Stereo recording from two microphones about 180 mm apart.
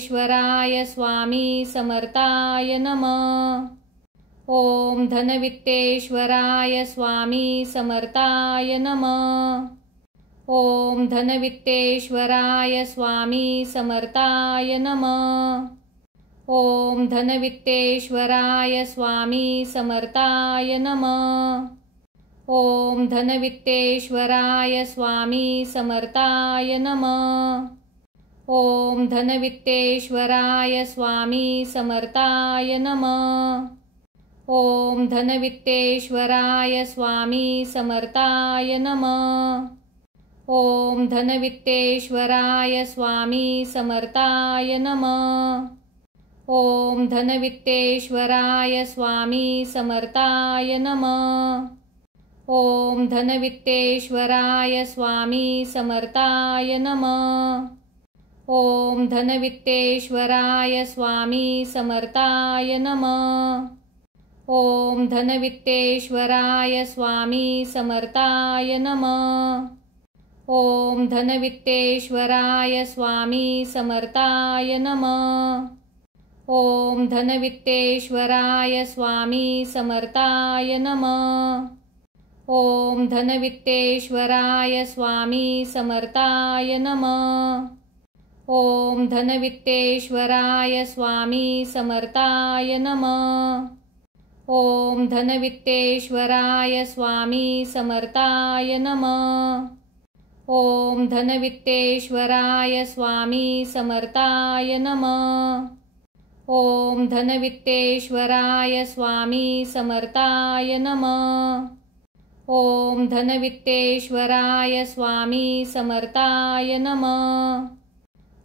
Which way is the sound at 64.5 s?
45° right (ahead or behind).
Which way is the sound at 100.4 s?
50° right (ahead or behind).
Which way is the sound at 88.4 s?
50° right (ahead or behind).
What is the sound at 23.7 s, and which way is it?
Speech, 45° right (ahead or behind).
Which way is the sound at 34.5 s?
45° right (ahead or behind).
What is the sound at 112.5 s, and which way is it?
Speech, 45° right (ahead or behind).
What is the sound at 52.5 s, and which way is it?
Speech, 45° right (ahead or behind).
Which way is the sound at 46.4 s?
50° right (ahead or behind).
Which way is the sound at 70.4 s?
50° right (ahead or behind).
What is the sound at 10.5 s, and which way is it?
Speech, 45° right (ahead or behind).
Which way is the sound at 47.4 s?
45° right (ahead or behind).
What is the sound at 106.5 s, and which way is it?
Speech, 45° right (ahead or behind).